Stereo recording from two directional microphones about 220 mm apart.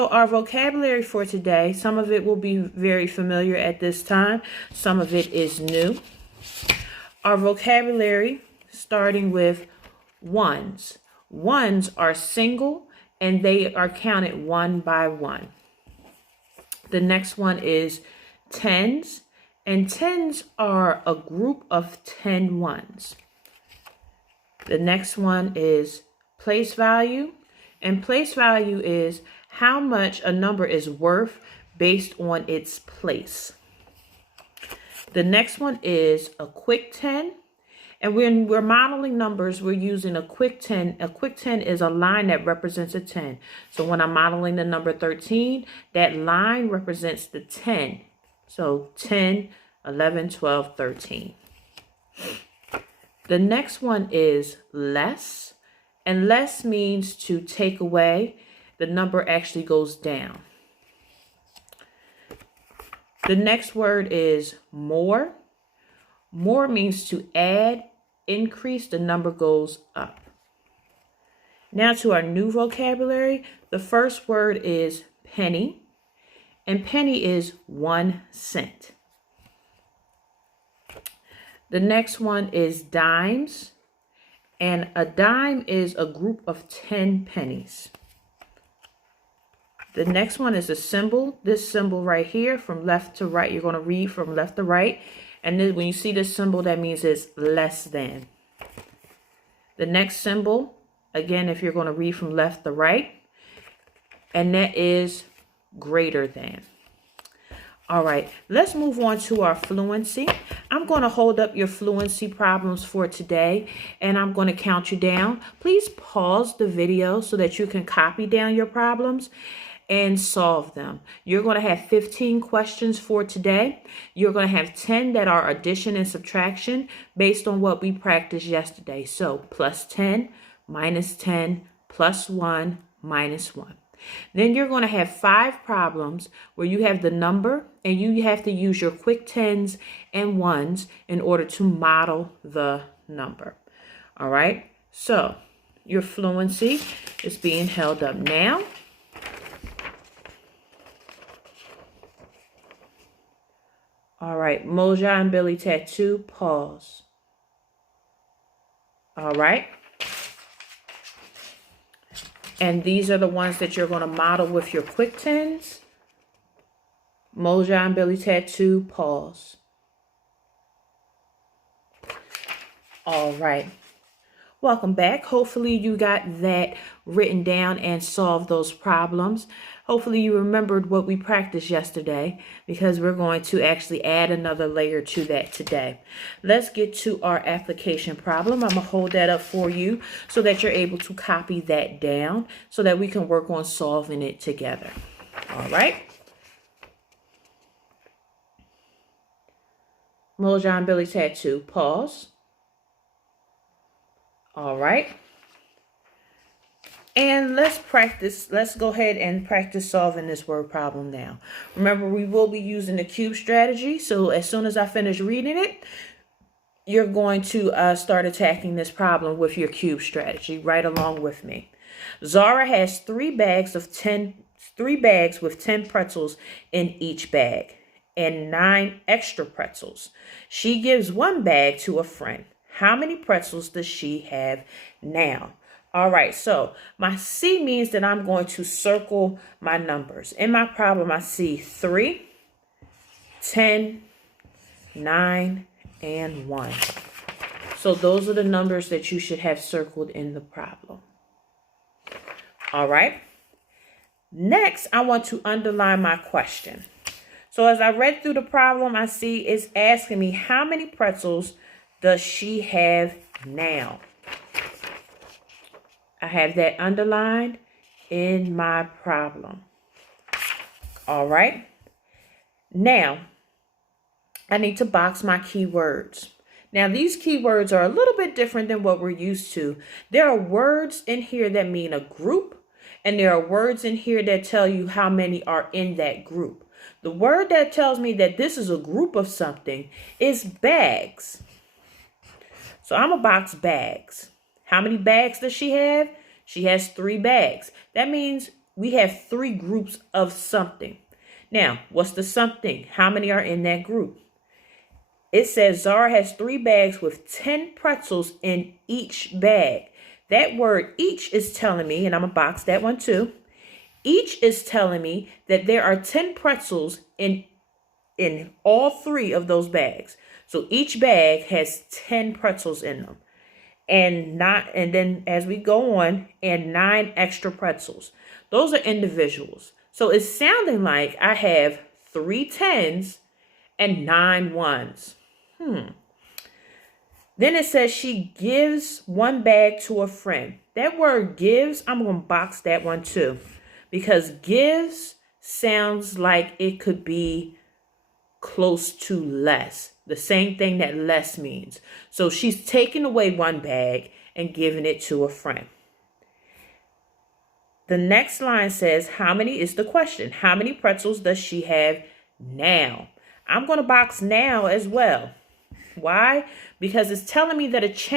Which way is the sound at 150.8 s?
15° left (ahead or behind).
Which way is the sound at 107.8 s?
15° left (ahead or behind).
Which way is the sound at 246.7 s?
15° right (ahead or behind).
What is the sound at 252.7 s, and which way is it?
Speech, 15° left (ahead or behind).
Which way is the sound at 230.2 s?
15° left (ahead or behind).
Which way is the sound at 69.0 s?
15° left (ahead or behind).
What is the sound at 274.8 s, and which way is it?
A woman's voice, 15° left (ahead or behind).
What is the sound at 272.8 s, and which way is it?
A woman's voice, 10° left (ahead or behind).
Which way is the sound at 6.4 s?
25° right (ahead or behind).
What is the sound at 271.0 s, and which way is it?
A woman's voice, 15° left (ahead or behind).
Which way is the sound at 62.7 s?
10° right (ahead or behind).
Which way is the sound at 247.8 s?
15° left (ahead or behind).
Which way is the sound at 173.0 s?
10° left (ahead or behind).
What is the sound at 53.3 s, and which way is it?
Speech, 15° left (ahead or behind).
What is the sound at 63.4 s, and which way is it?
Speech, 15° left (ahead or behind).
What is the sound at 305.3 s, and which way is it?
Speech, 15° left (ahead or behind).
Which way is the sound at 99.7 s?
15° left (ahead or behind).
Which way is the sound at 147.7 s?
15° left (ahead or behind).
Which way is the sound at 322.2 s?
10° left (ahead or behind).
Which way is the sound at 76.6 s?
15° left (ahead or behind).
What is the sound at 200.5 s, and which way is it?
Speech, 10° left (ahead or behind).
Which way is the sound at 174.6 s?
15° left (ahead or behind).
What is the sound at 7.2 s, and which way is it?
Speech, 15° left (ahead or behind).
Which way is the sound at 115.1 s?
15° left (ahead or behind).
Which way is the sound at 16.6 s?
15° left (ahead or behind).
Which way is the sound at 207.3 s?
15° left (ahead or behind).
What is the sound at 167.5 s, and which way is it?
Speech, 15° left (ahead or behind).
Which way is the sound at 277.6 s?
15° left (ahead or behind).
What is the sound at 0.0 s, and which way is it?
Speech, 15° left (ahead or behind).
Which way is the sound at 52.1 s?
15° left (ahead or behind).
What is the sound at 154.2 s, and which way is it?
Speech, 10° left (ahead or behind).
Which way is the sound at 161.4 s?
10° right (ahead or behind).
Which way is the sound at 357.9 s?
10° left (ahead or behind).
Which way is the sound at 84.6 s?
15° left (ahead or behind).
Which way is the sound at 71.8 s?
15° left (ahead or behind).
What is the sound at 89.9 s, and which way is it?
Speech, 15° left (ahead or behind).